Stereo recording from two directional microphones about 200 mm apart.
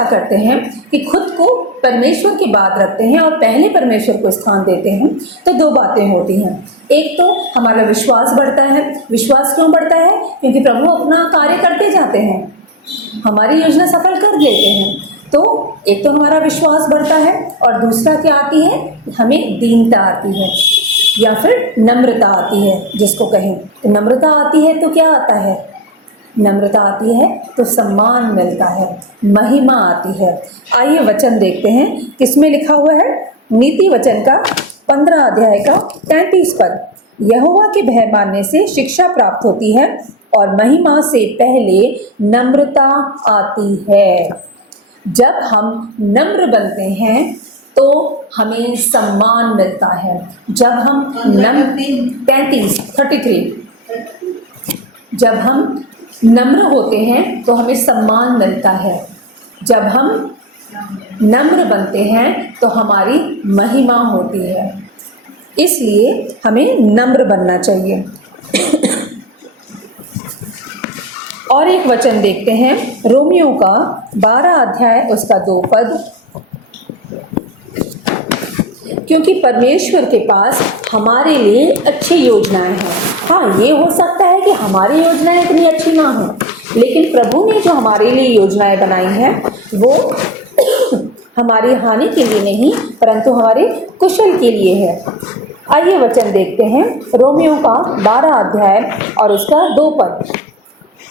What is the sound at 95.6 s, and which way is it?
A woman's voice, 30° right (ahead or behind).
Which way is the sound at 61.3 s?
55° right (ahead or behind).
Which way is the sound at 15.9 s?
55° right (ahead or behind).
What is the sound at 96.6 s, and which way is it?
Speech, 20° right (ahead or behind).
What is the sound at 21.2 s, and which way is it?
A woman's voice, 50° right (ahead or behind).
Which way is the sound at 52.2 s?
55° right (ahead or behind).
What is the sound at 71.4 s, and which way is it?
Speech, 40° right (ahead or behind).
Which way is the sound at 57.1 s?
55° right (ahead or behind).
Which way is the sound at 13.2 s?
55° right (ahead or behind).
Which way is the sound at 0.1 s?
55° right (ahead or behind).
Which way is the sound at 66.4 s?
50° right (ahead or behind).